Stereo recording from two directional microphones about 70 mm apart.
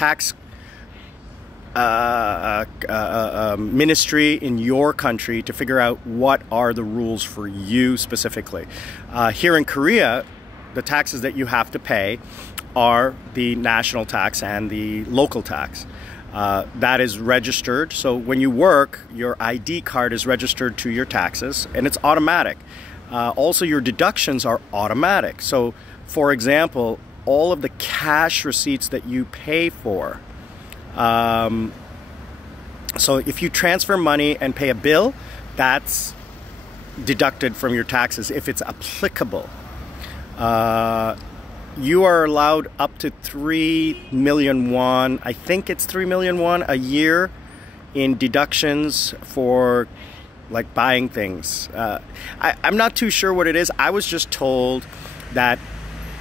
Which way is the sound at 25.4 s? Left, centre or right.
Centre.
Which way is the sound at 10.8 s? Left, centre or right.
Right.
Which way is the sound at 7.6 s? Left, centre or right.
Centre.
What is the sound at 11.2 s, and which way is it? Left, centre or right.
Mantra, centre.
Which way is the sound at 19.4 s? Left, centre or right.
Centre.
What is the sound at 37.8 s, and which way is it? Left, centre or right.
Speech, centre.